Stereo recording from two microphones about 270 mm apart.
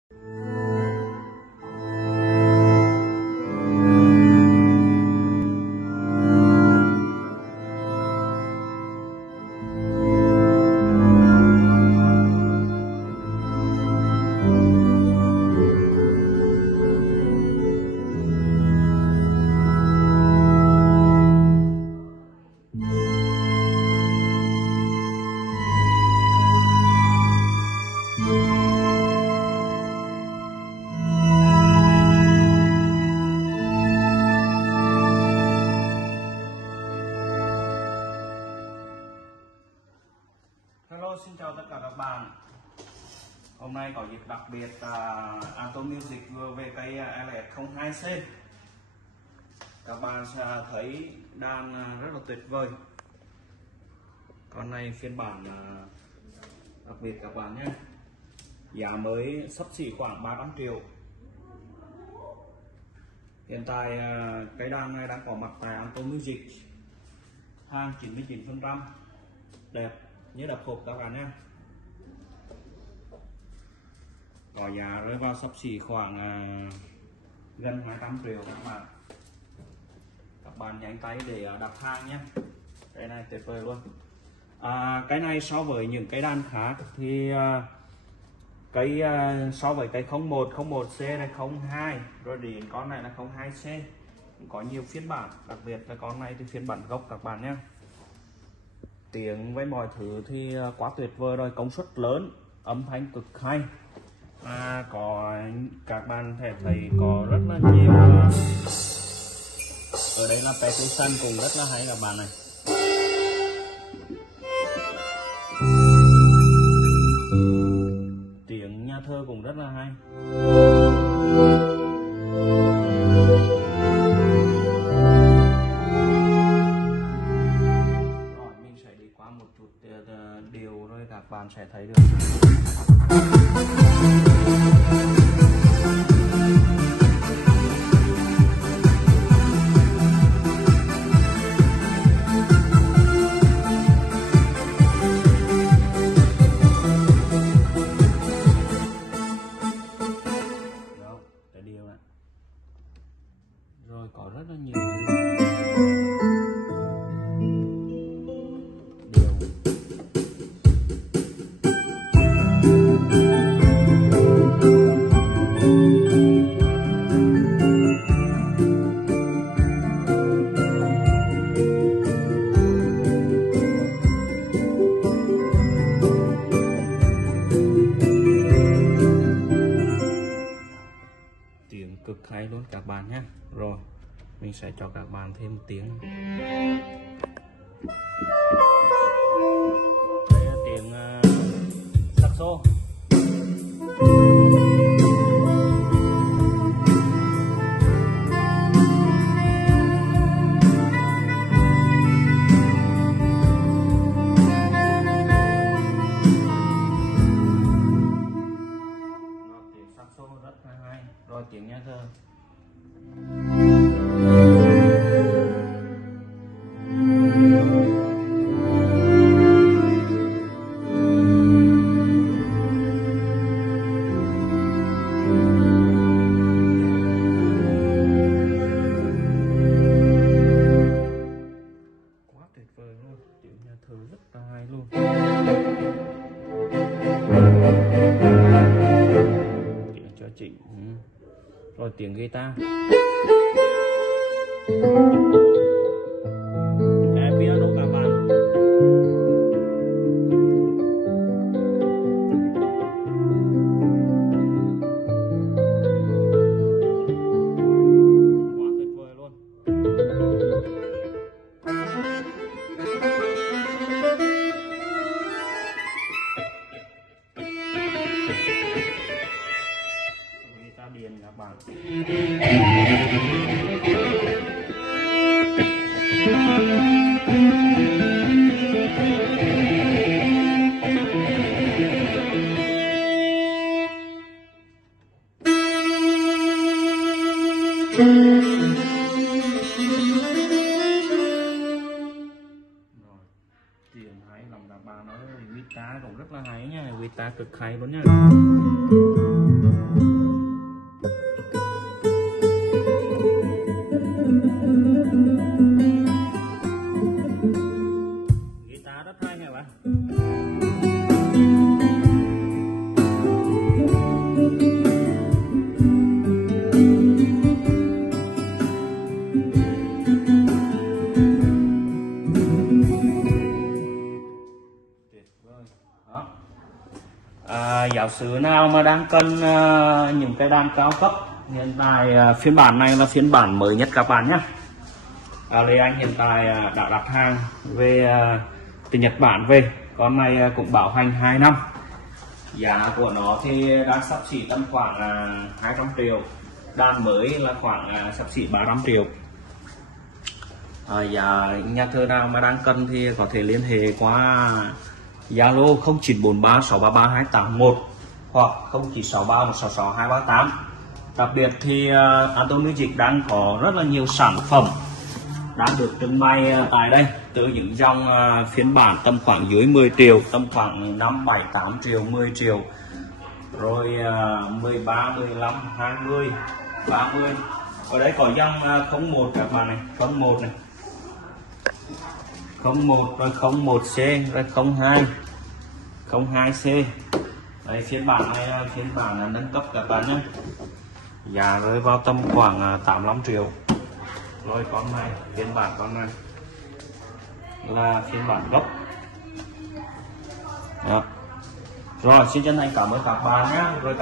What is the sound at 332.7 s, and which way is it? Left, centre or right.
Speech, right.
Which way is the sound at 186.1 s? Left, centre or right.
Centre.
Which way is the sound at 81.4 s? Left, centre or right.
Left.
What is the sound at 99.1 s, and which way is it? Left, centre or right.
Speech, centre.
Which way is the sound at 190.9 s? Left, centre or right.
Right.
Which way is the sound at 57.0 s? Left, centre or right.
Right.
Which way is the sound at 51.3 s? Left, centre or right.
Right.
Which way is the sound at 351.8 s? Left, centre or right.
Right.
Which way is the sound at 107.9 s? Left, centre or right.
Centre.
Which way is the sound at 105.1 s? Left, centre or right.
Centre.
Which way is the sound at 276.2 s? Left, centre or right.
Centre.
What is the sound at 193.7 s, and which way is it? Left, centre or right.
Music, centre.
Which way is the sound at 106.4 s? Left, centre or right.
Centre.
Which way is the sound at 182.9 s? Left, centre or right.
Right.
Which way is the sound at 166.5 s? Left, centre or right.
Centre.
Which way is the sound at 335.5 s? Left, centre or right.
Left.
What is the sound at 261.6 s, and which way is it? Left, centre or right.
Music, centre.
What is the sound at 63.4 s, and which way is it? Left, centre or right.
Speech, right.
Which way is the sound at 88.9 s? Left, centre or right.
Centre.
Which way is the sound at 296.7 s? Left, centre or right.
Right.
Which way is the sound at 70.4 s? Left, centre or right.
Left.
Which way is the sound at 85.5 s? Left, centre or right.
Left.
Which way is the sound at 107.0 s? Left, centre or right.
Left.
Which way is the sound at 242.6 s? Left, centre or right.
Centre.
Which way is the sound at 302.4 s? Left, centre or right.
Centre.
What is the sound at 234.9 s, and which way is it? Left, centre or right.
Music, centre.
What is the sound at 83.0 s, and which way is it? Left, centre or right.
A man's voice, centre.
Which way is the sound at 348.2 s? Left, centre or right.
Left.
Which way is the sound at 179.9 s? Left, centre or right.
Centre.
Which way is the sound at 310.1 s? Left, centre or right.
Centre.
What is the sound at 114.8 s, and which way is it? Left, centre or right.
Organ, centre.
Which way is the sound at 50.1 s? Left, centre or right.
Right.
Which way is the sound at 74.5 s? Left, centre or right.
Left.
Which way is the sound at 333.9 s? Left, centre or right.
Centre.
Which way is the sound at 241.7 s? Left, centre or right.
Right.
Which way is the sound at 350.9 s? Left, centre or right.
Right.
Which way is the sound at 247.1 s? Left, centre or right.
Right.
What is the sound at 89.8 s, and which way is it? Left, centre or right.
A man's voice, centre.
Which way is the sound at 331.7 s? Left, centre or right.
Right.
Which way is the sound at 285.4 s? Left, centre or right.
Centre.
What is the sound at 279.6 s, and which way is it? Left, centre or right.
Music, centre.